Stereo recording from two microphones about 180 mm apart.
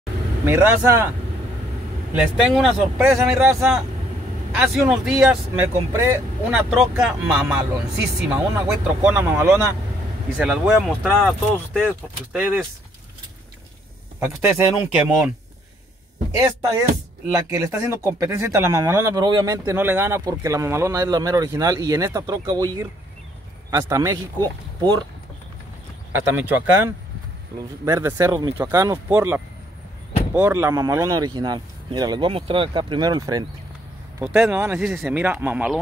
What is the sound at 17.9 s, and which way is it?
Speech, 15° right (ahead or behind).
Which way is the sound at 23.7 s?
15° right (ahead or behind).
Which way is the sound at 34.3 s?
10° right (ahead or behind).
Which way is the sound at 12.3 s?
10° right (ahead or behind).